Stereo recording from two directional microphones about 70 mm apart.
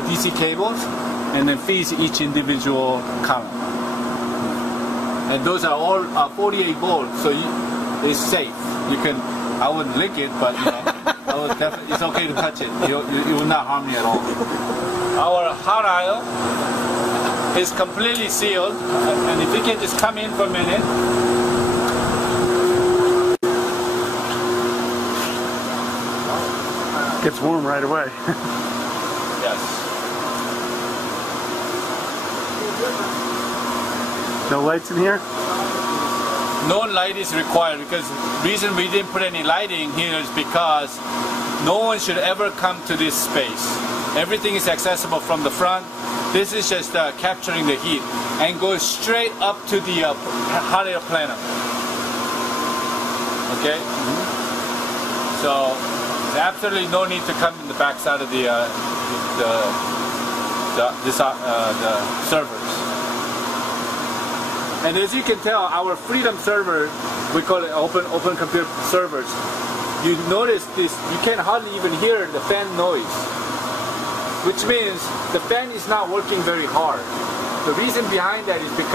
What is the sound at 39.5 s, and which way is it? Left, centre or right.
Speech, centre.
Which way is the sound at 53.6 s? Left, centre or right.
Centre.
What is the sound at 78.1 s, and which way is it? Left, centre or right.
Speech, right.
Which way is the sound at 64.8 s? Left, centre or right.
Right.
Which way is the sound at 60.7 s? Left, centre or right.
Centre.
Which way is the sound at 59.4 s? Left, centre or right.
Centre.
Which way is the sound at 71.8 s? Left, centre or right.
Right.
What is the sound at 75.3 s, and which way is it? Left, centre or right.
Speech, right.